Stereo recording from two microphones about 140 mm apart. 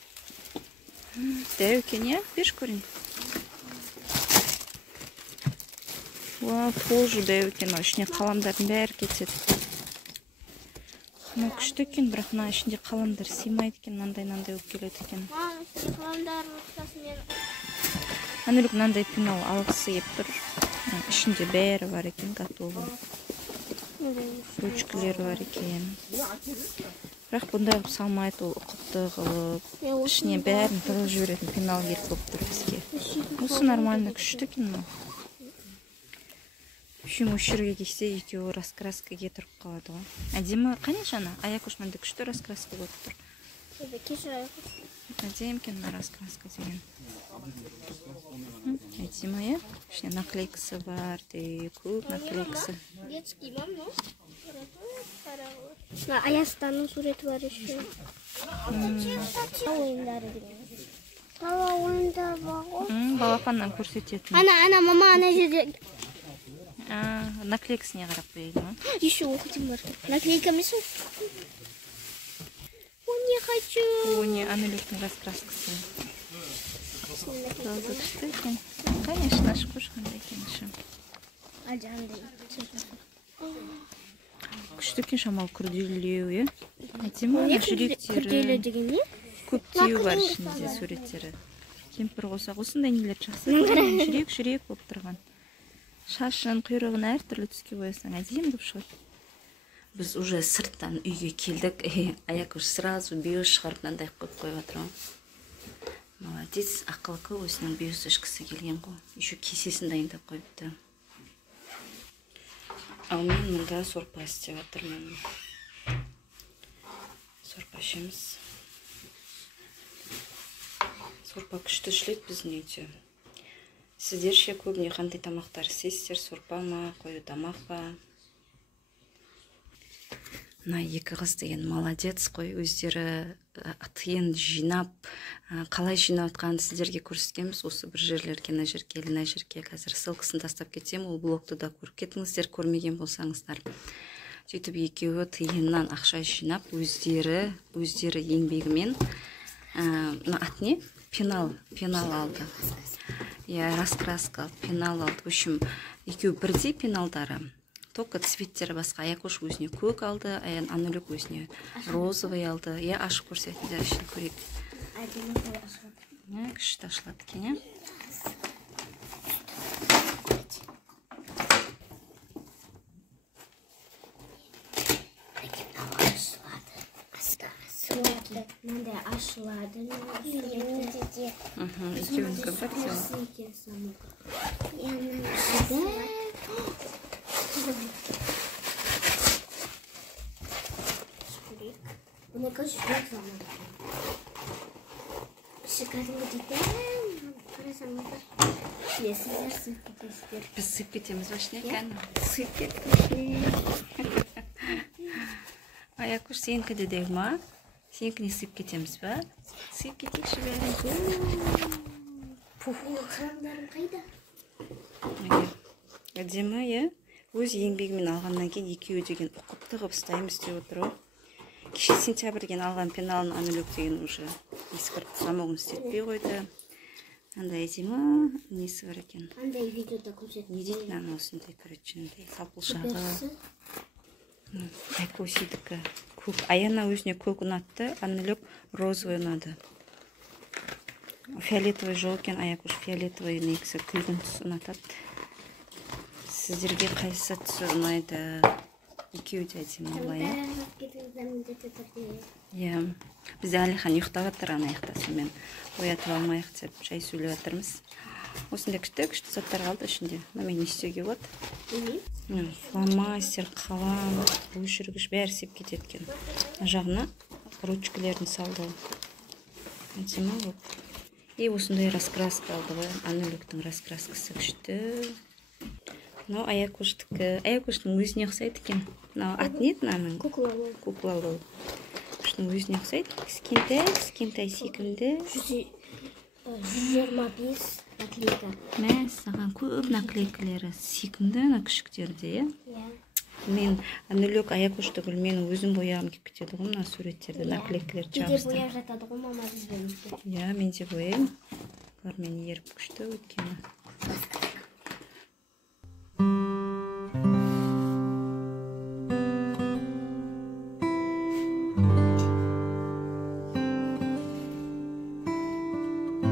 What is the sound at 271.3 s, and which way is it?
Speech, centre (ahead or behind).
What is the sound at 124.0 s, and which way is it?
Speech, 5° left (ahead or behind).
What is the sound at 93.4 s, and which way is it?
Speech, 60° right (ahead or behind).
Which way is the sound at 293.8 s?
5° left (ahead or behind).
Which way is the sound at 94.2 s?
5° left (ahead or behind).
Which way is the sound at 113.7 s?
5° left (ahead or behind).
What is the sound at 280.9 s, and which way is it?
Speech, 25° left (ahead or behind).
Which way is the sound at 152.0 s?
25° left (ahead or behind).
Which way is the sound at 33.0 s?
5° right (ahead or behind).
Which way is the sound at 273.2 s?
5° left (ahead or behind).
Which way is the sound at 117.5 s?
Centre (ahead or behind).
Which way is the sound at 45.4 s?
Centre (ahead or behind).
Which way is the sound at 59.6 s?
45° right (ahead or behind).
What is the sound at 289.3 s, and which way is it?
Speech, 20° left (ahead or behind).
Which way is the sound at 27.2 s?
10° left (ahead or behind).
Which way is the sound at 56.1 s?
85° left.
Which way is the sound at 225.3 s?
5° right (ahead or behind).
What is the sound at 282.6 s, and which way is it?
Speech, 5° left (ahead or behind).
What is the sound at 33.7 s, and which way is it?
Speech, 10° left (ahead or behind).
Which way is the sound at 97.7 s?
25° left (ahead or behind).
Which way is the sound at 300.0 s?
5° left (ahead or behind).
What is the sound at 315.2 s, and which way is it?
Music, centre (ahead or behind).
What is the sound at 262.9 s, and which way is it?
Speech, centre (ahead or behind).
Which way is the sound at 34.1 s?
Centre (ahead or behind).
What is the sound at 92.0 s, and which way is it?
Speech, 15° left (ahead or behind).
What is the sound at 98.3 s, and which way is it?
Speech, 5° left (ahead or behind).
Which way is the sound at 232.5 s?
Centre (ahead or behind).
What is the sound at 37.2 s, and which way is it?
Speech, centre (ahead or behind).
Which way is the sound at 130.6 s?
5° right (ahead or behind).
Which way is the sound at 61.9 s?
15° left (ahead or behind).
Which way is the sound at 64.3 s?
75° right (ahead or behind).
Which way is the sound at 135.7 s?
5° right (ahead or behind).